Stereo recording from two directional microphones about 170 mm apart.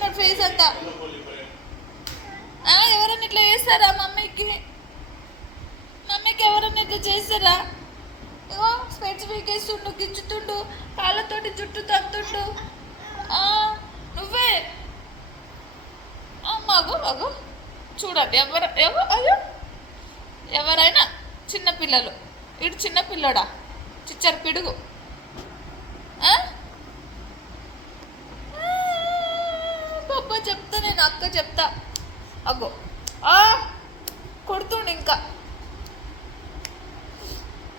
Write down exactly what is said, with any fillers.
Face అంతా ఎవరన్నా ఇట్లా చేస్తారా మమ్మీకి? మమ్మీకి ఎవరన్నా ఇట్లా చేస్తారా? ఇగో స్పెట్స్ పీకేస్తుండు, గిచ్చుతుండు, కాళ్ళతోటి జుట్టు తంతుండు. నువ్వే మగు మగు చూడండి. ఎవరు ఎవరు అయ్యో ఎవరైనా చిన్నపిల్లలు, ఇటు చిన్నపిల్లడా చిచ్చర పిడుగు. బాబా చెప్తా, నేను అక్క చెప్తా. అగ్గో కొడుతుండు ఇంకా.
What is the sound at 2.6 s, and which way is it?
Child singing, 35° left (ahead or behind).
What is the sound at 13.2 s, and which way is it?
Child singing, 30° left (ahead or behind).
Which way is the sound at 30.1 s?
25° left (ahead or behind).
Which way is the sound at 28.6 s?
30° left (ahead or behind).